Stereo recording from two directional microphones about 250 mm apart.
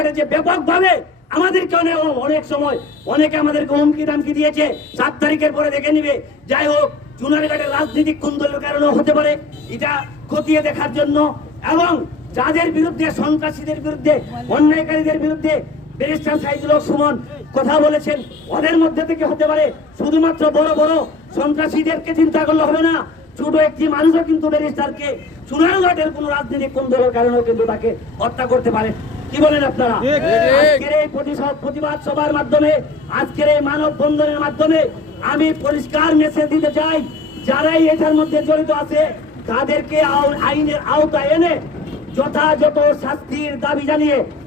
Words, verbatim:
যে ব্যাপকভাবে আমাদেরকে অনেক অনেক সময় অনেকে আমাদেরকে হুমকি দামকি দিয়েছে সাত তারিখের পরে দেখে নিবে। যাই হোক, চুনারঘাটের রাজনীতিক কুন্দলের কারণেও হতে পারে, এটা খতিয়ে দেখার জন্য এবং যাদের বিরুদ্ধে সন্ত্রাসীদের বিরুদ্ধে অন্যায়কারীদের বিরুদ্ধে ব্যারিস্টার সাইদুল হক সুমন কথা বলেছেন, ওদের মধ্যে থেকে হতে পারে। শুধুমাত্র বড় বড় সন্ত্রাসীদেরকে চিন্তা করলে হবে না, ছোট একটি মানুষও কিন্তু ব্যারিস্টারকে চুনারঘাটের কোন রাজনৈতিক কুন্দলের কারণেও কিন্তু তাকে হত্যা করতে পারে। কি বলেন আপনারা? আজকের এই প্রতিবাদ সভার মাধ্যমে, আজকের এই মানব বন্ধনের মাধ্যমে আমি পরিষ্কার মেসেজ দিতে চাই, যারাই এটার মধ্যে জড়িত আছে তাদেরকে আইনের আওতায় এনে যথাযথ শাস্তির দাবি জানিয়ে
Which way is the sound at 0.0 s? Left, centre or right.
Centre.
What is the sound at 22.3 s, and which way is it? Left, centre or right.
A man's voice, centre.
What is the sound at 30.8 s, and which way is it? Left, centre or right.
A man's voice, centre.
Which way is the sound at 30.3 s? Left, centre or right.
Left.